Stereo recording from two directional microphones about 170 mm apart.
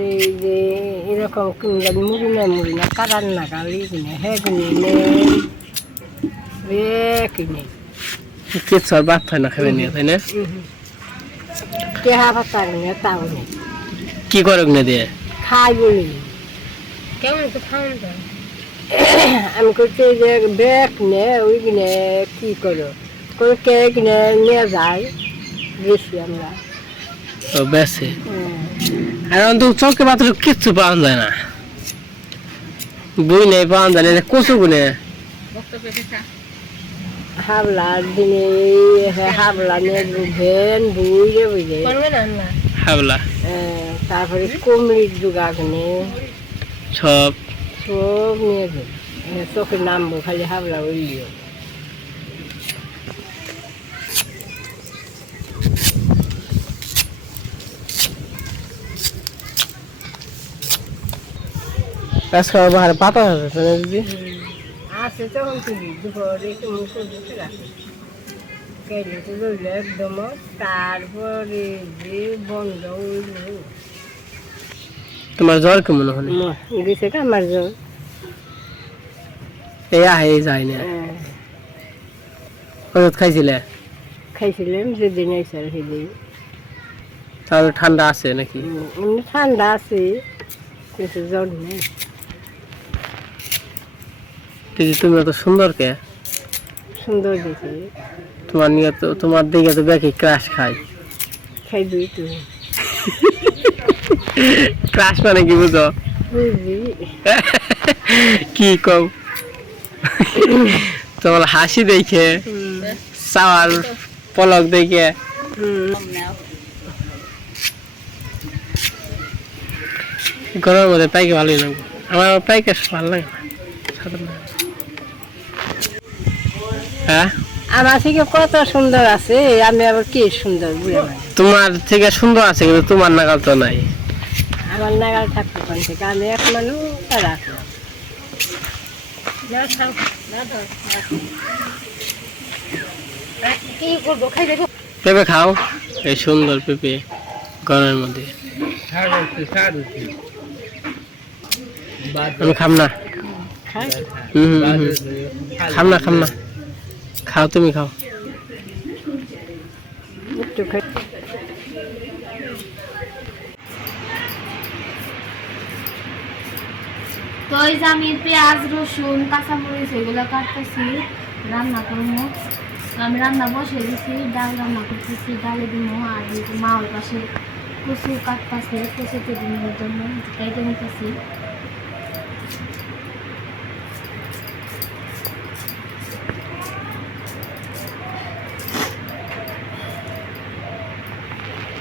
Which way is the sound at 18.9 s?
25° left (ahead or behind).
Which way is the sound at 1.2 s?
10° left (ahead or behind).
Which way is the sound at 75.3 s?
5° left (ahead or behind).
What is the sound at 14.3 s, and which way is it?
Speech, centre (ahead or behind).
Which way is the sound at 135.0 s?
Centre (ahead or behind).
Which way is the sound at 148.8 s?
75° left (ahead or behind).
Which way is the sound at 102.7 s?
10° left (ahead or behind).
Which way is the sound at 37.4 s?
25° left (ahead or behind).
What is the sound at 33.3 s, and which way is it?
A man's voice, centre (ahead or behind).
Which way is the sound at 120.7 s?
Centre (ahead or behind).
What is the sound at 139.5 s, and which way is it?
Speech, 55° left (ahead or behind).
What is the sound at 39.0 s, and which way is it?
Speech, 25° left (ahead or behind).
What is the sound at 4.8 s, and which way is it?
Music, 40° right (ahead or behind).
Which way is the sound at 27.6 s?
5° right (ahead or behind).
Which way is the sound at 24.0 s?
25° left (ahead or behind).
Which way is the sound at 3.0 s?
Centre (ahead or behind).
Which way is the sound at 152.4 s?
5° left (ahead or behind).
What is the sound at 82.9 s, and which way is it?
Speech, 15° left (ahead or behind).